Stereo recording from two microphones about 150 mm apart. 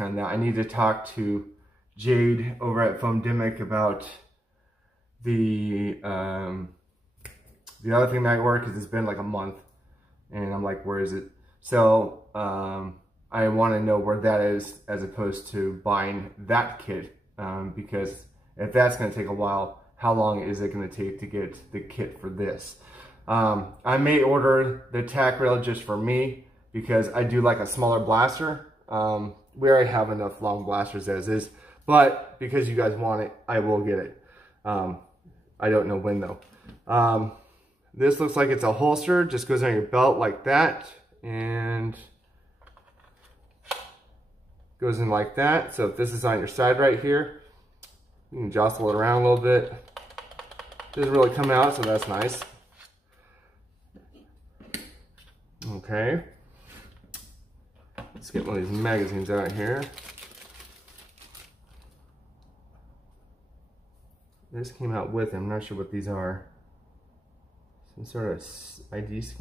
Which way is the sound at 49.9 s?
Centre (ahead or behind).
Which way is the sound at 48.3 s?
15° right (ahead or behind).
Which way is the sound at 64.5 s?
Centre (ahead or behind).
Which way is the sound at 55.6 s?
5° right (ahead or behind).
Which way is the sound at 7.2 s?
5° right (ahead or behind).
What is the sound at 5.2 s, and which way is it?
Mantra, centre (ahead or behind).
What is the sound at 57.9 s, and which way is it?
Speech, 5° right (ahead or behind).